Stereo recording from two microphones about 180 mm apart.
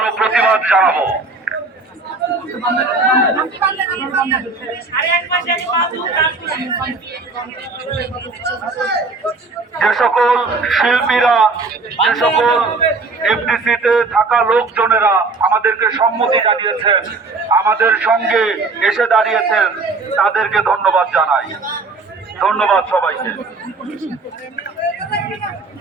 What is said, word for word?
প্রতিবাদ জানাবো। যে সকল শিল্পীরা, যে সকল এফডিসিতে থাকা লোকজনেরা আমাদেরকে সম্মতি জানিয়েছেন, আমাদের সঙ্গে এসে দাঁড়িয়েছেন, তাদেরকে ধন্যবাদ জানাই। ধন্যবাদ সবাইকে।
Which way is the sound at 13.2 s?
Centre (ahead or behind).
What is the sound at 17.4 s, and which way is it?
A man's voice, 15° right (ahead or behind).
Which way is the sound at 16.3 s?
30° right (ahead or behind).